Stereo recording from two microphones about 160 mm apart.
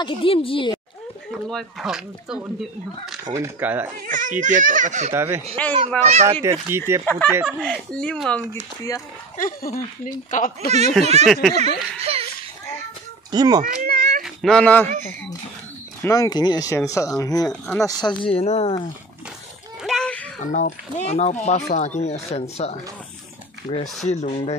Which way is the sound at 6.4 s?
20° right (ahead or behind).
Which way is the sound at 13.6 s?
65° right (ahead or behind).